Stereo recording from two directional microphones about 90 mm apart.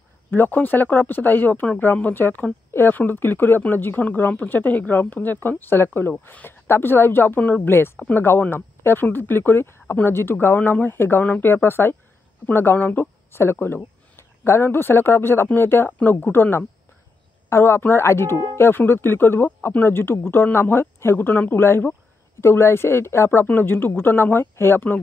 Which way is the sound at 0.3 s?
20° left (ahead or behind).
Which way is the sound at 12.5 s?
25° left (ahead or behind).